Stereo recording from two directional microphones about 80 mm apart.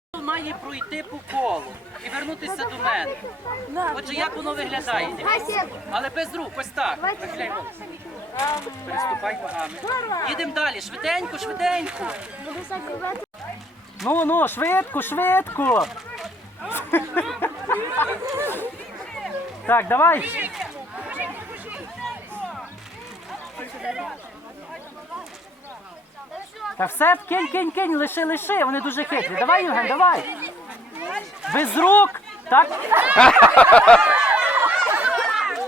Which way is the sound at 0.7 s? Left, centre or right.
Centre.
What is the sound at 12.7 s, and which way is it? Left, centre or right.
Speech, left.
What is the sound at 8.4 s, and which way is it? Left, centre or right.
Speech, left.